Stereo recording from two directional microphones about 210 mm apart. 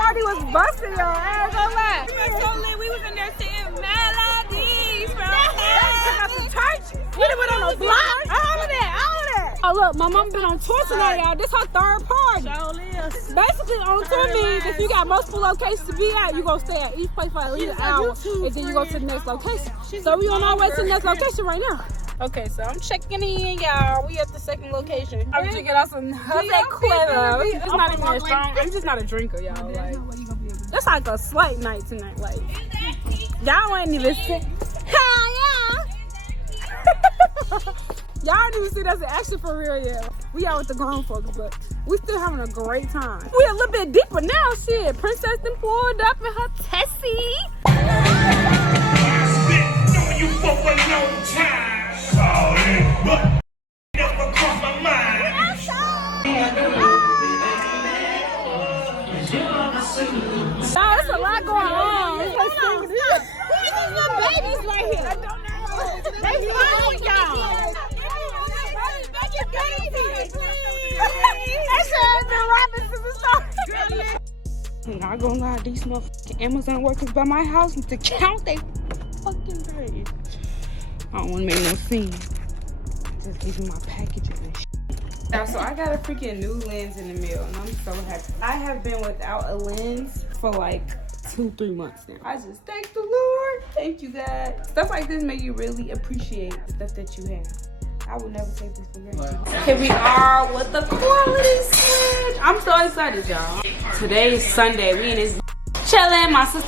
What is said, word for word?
He was busting y'all. I ain't gonna lie. We were so lit. We was in there singing melodies from heaven. Took out the church. We done went on a block. All of that. All of that. Oh look, my mom been on tour tonight, y'all. This her third party. Sure Basically, on tour means if you got multiple locations to be at, you gonna stay at each place for at least an hour, and then you go to the next location. So we on our way to the next location right now. Okay, so I'm checking in, y'all. We at the second location. I'm drinking out some Jose Cuervo. It's not even that strong. I'm just not a drinker, y'all. Like, it's like a slight night tonight. Like, y'all ain't even see. Hell yeah! Y'all didn't even see that's an action for real yet. We out with the grown folks, but we still having a great time. We a little bit deeper now, shit. Princess done pulled up in her Tessie. Know you for a long time. But never crossed my mind. Nah, there's a lot going on. It's like singing this. Who are these little babies right here? I don't know. They following y'all. They said the Robinsons is I'm not gonna lie, these motherfucking Amazon workers by my house need to count they fucking days. I don't want to make no scene. Just leaving my packages and shit. Now, so I got a freaking new lens in the mail, and I'm so happy. I have been without a lens for like two, three months now. I just thank the Lord. Thank you, God. Stuff like this make you really appreciate the stuff that you have. I would never take this for granted. Here we are with the quality switch. I'm so excited, y'all. Today is Sunday. We in this chilling. My sister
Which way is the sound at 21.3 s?
20° right (ahead or behind).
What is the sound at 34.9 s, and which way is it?
Music, 15° right (ahead or behind).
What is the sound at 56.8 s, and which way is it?
Music, 15° left (ahead or behind).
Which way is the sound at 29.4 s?
Centre (ahead or behind).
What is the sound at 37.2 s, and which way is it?
Music, 15° right (ahead or behind).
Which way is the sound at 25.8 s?
15° right (ahead or behind).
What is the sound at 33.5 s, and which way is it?
A woman's voice, 10° right (ahead or behind).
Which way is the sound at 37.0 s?
Centre (ahead or behind).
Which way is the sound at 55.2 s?
10° right (ahead or behind).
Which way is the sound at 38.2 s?
15° right (ahead or behind).